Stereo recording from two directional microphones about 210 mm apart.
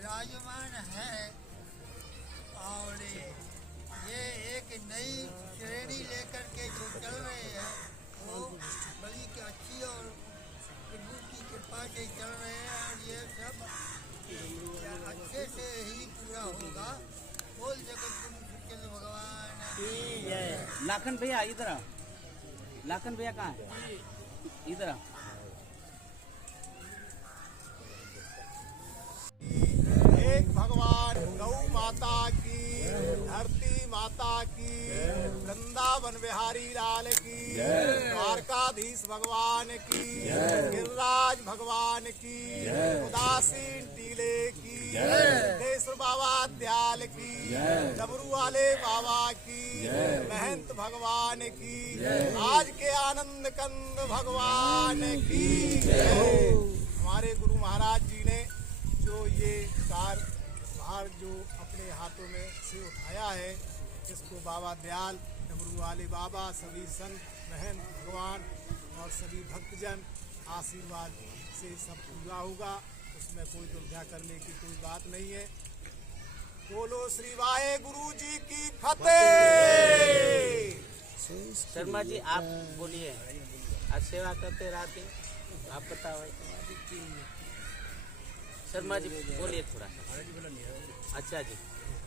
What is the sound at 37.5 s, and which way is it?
Speech, 45° right (ahead or behind).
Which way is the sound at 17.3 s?
Centre (ahead or behind).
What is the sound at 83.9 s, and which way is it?
Music, centre (ahead or behind).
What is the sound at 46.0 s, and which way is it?
Male singing, centre (ahead or behind).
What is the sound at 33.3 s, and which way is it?
Music, centre (ahead or behind).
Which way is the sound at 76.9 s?
Centre (ahead or behind).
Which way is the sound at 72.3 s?
Centre (ahead or behind).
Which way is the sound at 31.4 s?
Centre (ahead or behind).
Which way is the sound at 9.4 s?
Centre (ahead or behind).